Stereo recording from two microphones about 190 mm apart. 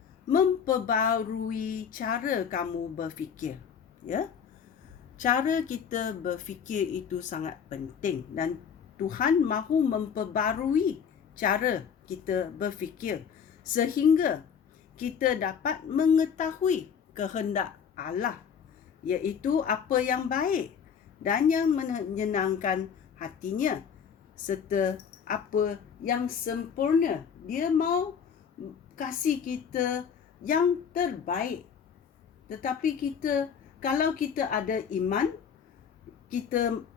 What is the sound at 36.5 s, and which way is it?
Speech, 45° left (ahead or behind).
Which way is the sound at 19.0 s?
45° left (ahead or behind).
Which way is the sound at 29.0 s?
45° left (ahead or behind).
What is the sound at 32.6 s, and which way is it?
Speech, 45° left (ahead or behind).